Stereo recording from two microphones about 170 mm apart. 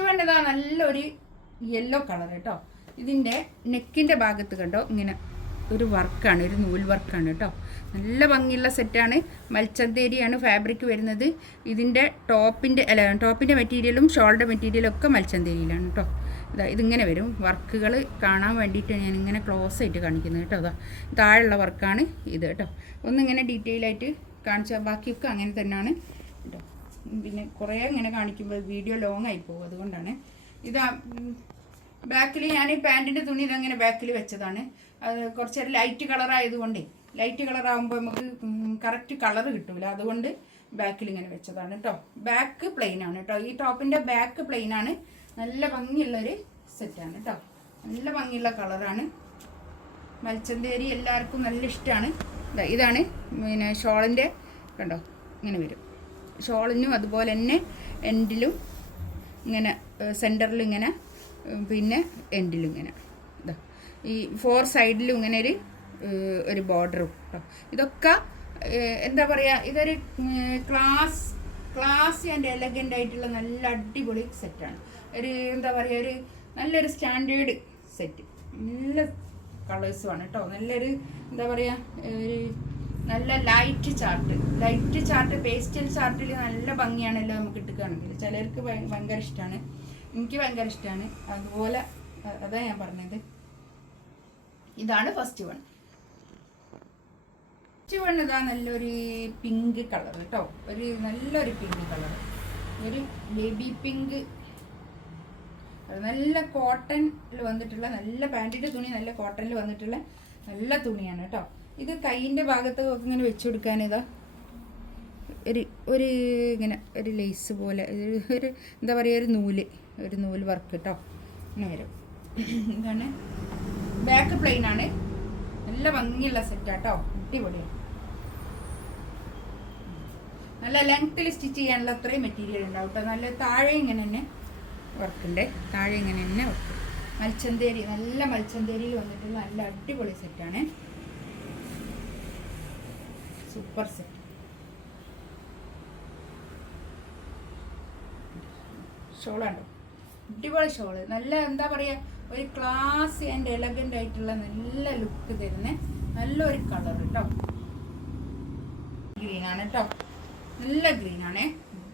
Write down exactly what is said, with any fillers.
വേണ്ടതാ നല്ലൊരു yellow colour കേട്ടോ. ഇതിൻ്റെ നെക്കിൻ്റെ ഭാഗത്ത് കണ്ടോ ഇങ്ങനെ ഒരു വർക്കാണ്, ഒരു നൂൽ വർക്കാണ് കേട്ടോ. നല്ല ഭംഗിയുള്ള സെറ്റാണ്. മൽച്ചന്തേരിയാണ് ഫാബ്രിക് വരുന്നത്. ഇതിൻ്റെ ടോപ്പിൻ്റെ അല്ല ടോപ്പിൻ്റെ മെറ്റീരിയലും ഷോൾഡർ മെറ്റീരിയലും ഒക്കെ മൽച്ചന്തേരിയിലാണ് കേട്ടോ. ഇതാ ഇതിങ്ങനെ വരും. വർക്കുകൾ കാണാൻ വേണ്ടിയിട്ട് ഞാനിങ്ങനെ ക്ലോസ് ആയിട്ട് കാണിക്കുന്നത് കേട്ടോ. അതാ താഴെയുള്ള വർക്കാണ് ഇത് കേട്ടോ. ഒന്നിങ്ങനെ ഡീറ്റെയിൽ ആയിട്ട് കാണിച്ചാൽ ബാക്കിയൊക്കെ അങ്ങനെ തന്നെയാണ് കേട്ടോ. പിന്നെ കുറേ ഇങ്ങനെ കാണിക്കുമ്പോൾ വീഡിയോ ലോങ് ആയി പോകും, അതുകൊണ്ടാണ്. ഇതാ ബാക്കിൽ ഞാൻ പാൻറ്റിൻ്റെ തുണി ഇതങ്ങനെ ബാക്കിൽ വെച്ചതാണ്. അത് കുറച്ചൊരു ലൈറ്റ് കളറായതുകൊണ്ടേ ലൈറ്റ് കളറാകുമ്പോൾ നമുക്ക് കറക്റ്റ് കളർ കിട്ടില്ല, അതുകൊണ്ട് ബാക്കിൽ ഇങ്ങനെ വെച്ചതാണ് കേട്ടോ. ബാക്ക് പ്ലെയിൻ ആണ് കേട്ടോ. ഈ ടോപ്പിൻ്റെ ബാക്ക് പ്ലെയിൻ ആണ്. നല്ല ഭംഗിയുള്ളൊരു സെറ്റാണ് കേട്ടോ. നല്ല ഭംഗിയുള്ള കളറാണ്. മൽച്ചന്തേരി എല്ലാവർക്കും നല്ല ഇഷ്ടമാണ്. ഇതാണ് പിന്നെ ഷോളിൻ്റെ കണ്ടോ ഇങ്ങനെ വരും. ഷോളിനും അതുപോലെ തന്നെ എൻഡിലും ഇങ്ങനെ സെൻറ്ററിലും ഇങ്ങനെ പിന്നെ എൻഡിലും ഇങ്ങനെ ഇതാ ഈ ഫോർ സൈഡിലും ഇങ്ങനെ ഒരു ഒരു ബോർഡറും കേട്ടോ. ഇതൊക്കെ എന്താ പറയുക, ഇതൊരു ക്ലാസ് ക്ലാസ് ആൻഡ് എലഗൻ്റ് ആയിട്ടുള്ള നല്ല അടിപൊളി സെറ്റാണ്. ഒരു എന്താ പറയുക, ഒരു നല്ലൊരു സ്റ്റാൻഡേർഡ് സെറ്റ്. നല്ല കളേഴ്സുമാണ് കേട്ടോ. നല്ലൊരു എന്താ പറയുക, ഒരു നല്ല light chart light chart pastel ചാർട്ടിൽ നല്ല ഭംഗിയാണല്ലോ നമുക്ക് ഇട്ടുകയാണെങ്കിൽ. ചിലർക്ക് ഭയങ്കര ഇഷ്ടമാണ്, എനിക്ക് ഭയങ്കര ഇഷ്ടമാണ്. അതുപോലെ അതാ ഞാൻ പറഞ്ഞത്. ഇതാണ് ഫസ്റ്റ് വൺ. ഫസ്റ്റ് വൺ ഇതാ നല്ലൊരു പിങ്ക് കളർ കേട്ടോ. ഒരു നല്ലൊരു പിങ്ക് കളർ, ഒരു ബേബി പിങ്ക്. നല്ല കോട്ടണിൽ വന്നിട്ടുള്ള നല്ല പാൻറ്റിൻ്റെ തുണി, നല്ല കോട്ടണിൽ വന്നിട്ടുള്ള നല്ല തുണിയാണ് കേട്ടോ. ഇത് കൈയിൻ്റെ ഭാഗത്ത് ഇങ്ങനെ വെച്ച് കൊടുക്കാൻ ഇതാ ഒരു ഒരു ഇങ്ങനെ ഒരു ലേസ് പോലെ ഒരു എന്താ പറയുക, ഒരു നൂല് ഒരു നൂല് വർക്ക് കേട്ടോ ഇങ്ങനെ വരും. എന്താണ് ബാക്ക് പ്ലെയിൻ ആണ്. നല്ല ഭംഗിയുള്ള സെറ്റാട്ടോ, അടിപൊളിയാണ്. നല്ല ലെങ്ത്തിൽ സ്റ്റിച്ച് ചെയ്യാനുള്ള അത്രയും മെറ്റീരിയൽ ഉണ്ടാവും കേട്ടോ. നല്ല താഴെ ഇങ്ങനെ തന്നെ വർക്കുണ്ട്, താഴെ ഇങ്ങനെ തന്നെ വർക്ക്. മൽച്ചന്തേരി നല്ല മൽച്ചന്തേരിയിൽ വന്നിട്ടുള്ള നല്ല അടിപൊളി സെറ്റാണ്. Super set. ഷോളാണ്ടോ, അടിപൊളി ഷോള്. നല്ല എന്താ പറയുക, ഒരു ക്ലാസ് ആൻഡ് എലഗൻ്റ് ആയിട്ടുള്ള നല്ല ലുക്ക് തരുന്ന നല്ലൊരു കളർ കേട്ടോ. ഗ്രീനാണ് കേട്ടോ, നല്ല ഗ്രീനാണേ.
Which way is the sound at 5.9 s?
75° left (ahead or behind).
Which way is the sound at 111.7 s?
35° left (ahead or behind).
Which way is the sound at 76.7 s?
35° left (ahead or behind).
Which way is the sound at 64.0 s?
55° left (ahead or behind).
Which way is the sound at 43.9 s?
40° left (ahead or behind).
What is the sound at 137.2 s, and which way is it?
Speech, 55° left (ahead or behind).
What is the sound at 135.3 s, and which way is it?
A woman's voice, 65° left (ahead or behind).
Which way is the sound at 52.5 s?
55° left (ahead or behind).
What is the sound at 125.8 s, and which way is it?
A woman's voice, 35° left (ahead or behind).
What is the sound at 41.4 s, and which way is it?
A woman's voice, 35° left (ahead or behind).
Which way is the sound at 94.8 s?
40° left (ahead or behind).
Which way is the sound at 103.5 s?
30° left (ahead or behind).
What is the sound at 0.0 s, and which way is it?
A woman's voice, 35° left (ahead or behind).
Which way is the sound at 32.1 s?
45° left (ahead or behind).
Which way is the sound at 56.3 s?
60° left (ahead or behind).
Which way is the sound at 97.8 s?
35° left (ahead or behind).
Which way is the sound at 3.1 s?
40° left (ahead or behind).